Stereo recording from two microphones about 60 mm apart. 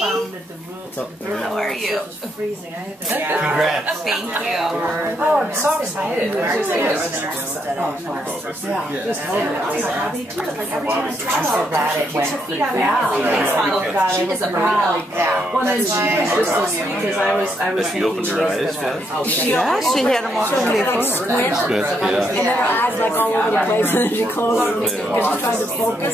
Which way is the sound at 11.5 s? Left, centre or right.
Right.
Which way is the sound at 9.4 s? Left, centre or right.
Right.